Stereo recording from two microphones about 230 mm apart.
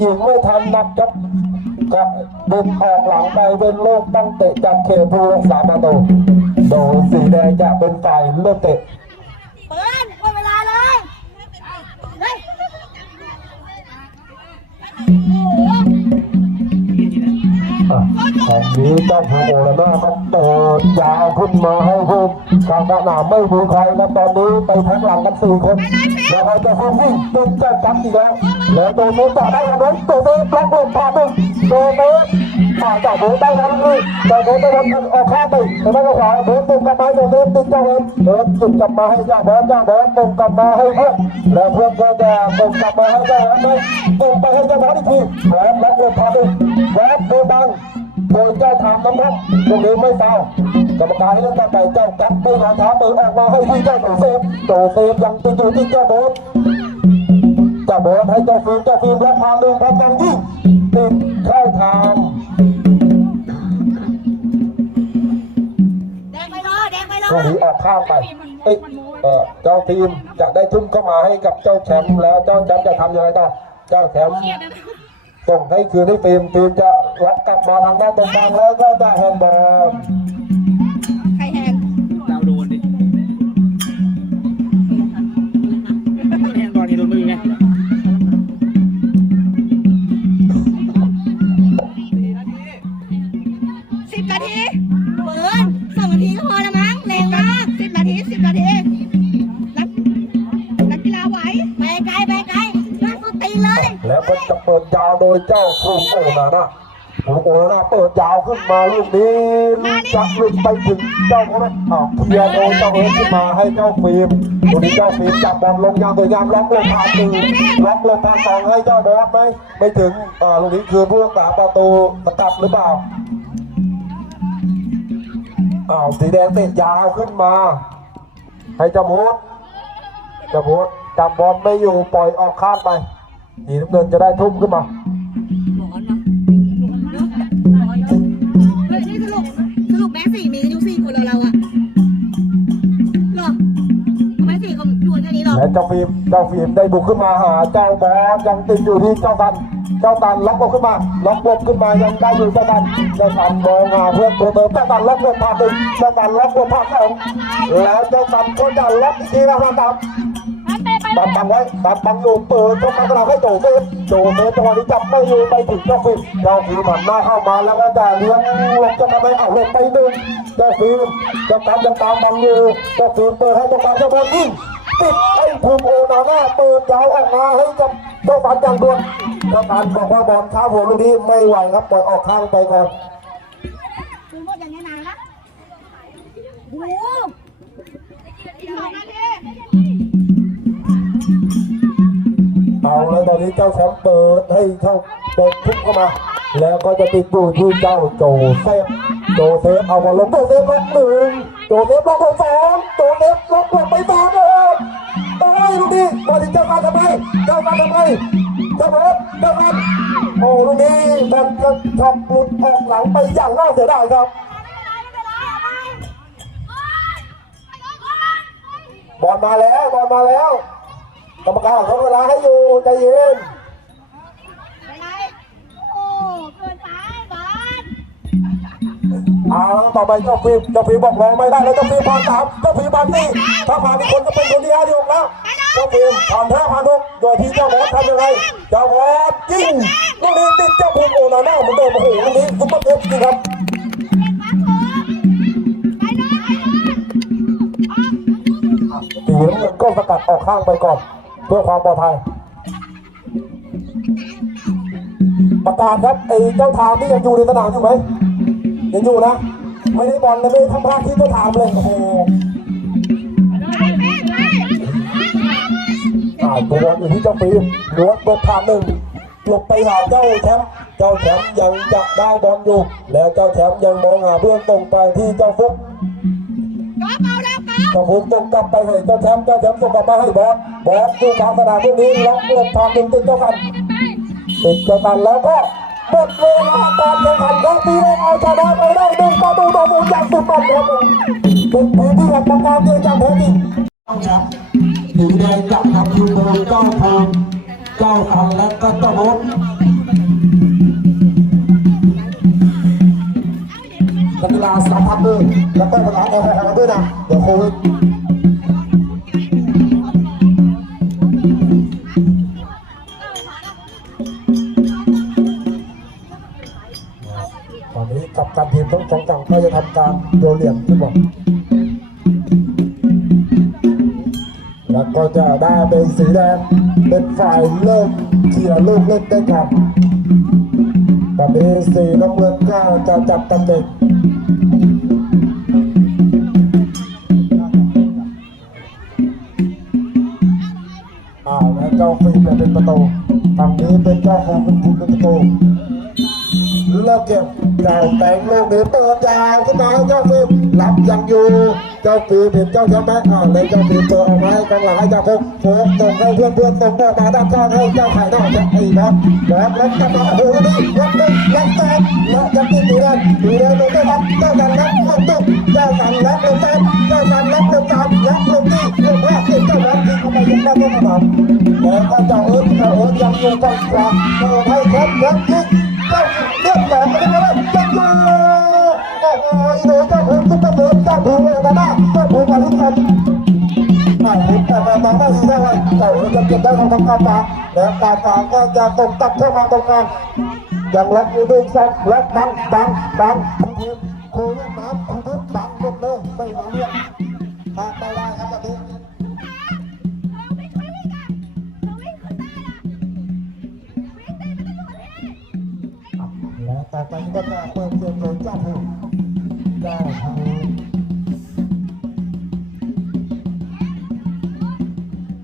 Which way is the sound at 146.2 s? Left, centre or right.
Centre.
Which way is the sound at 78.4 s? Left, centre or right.
Right.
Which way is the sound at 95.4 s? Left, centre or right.
Left.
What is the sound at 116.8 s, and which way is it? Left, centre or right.
Speech, left.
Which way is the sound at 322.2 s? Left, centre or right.
Right.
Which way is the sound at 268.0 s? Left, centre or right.
Right.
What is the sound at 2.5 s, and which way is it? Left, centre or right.
A man's voice, right.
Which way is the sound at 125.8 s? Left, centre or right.
Right.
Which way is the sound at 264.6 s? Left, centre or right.
Right.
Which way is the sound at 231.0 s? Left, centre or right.
Centre.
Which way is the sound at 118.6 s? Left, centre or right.
Right.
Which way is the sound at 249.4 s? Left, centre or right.
Centre.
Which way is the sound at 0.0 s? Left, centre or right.
Right.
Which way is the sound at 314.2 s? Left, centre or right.
Right.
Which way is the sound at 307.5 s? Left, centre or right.
Right.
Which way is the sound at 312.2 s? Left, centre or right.
Right.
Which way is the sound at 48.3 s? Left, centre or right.
Right.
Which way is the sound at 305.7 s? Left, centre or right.
Right.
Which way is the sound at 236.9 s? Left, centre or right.
Right.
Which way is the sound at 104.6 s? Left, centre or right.
Right.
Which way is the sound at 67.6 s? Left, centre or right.
Right.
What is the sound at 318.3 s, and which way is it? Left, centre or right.
Music, right.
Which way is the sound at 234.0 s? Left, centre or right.
Left.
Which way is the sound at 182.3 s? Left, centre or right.
Left.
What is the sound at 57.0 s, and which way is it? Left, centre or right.
Music, right.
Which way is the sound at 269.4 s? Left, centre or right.
Right.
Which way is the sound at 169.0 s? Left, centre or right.
Right.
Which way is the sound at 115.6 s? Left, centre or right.
Right.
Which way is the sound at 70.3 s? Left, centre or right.
Right.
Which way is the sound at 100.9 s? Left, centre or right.
Left.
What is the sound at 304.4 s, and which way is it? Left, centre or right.
Music, right.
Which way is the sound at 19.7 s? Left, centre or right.
Right.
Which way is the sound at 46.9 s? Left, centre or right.
Right.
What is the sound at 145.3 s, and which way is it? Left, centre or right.
Music, left.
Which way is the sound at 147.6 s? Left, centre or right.
Right.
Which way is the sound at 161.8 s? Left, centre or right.
Left.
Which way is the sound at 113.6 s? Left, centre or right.
Right.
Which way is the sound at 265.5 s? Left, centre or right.
Left.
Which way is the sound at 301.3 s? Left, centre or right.
Right.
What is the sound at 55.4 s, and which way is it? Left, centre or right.
Speech, right.